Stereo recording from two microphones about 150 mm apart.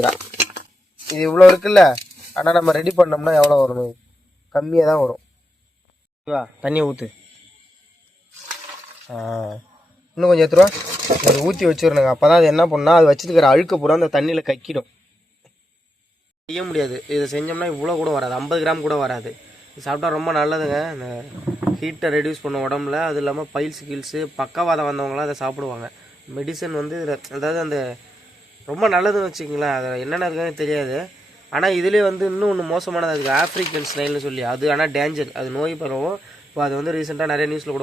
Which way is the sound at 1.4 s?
Centre (ahead or behind).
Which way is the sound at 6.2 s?
5° right (ahead or behind).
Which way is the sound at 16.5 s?
Centre (ahead or behind).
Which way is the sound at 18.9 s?
Centre (ahead or behind).